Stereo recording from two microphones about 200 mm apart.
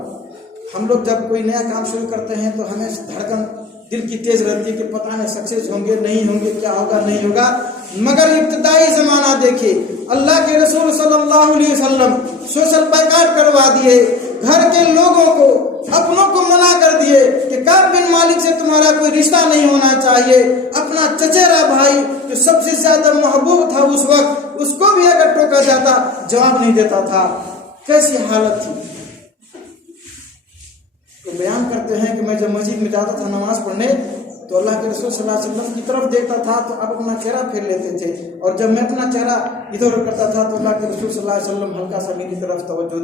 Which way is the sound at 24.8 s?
30° right (ahead or behind).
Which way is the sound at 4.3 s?
30° right (ahead or behind).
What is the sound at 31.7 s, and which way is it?
Speech, 30° right (ahead or behind).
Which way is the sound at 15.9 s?
30° right (ahead or behind).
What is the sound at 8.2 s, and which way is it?
Speech, 30° right (ahead or behind).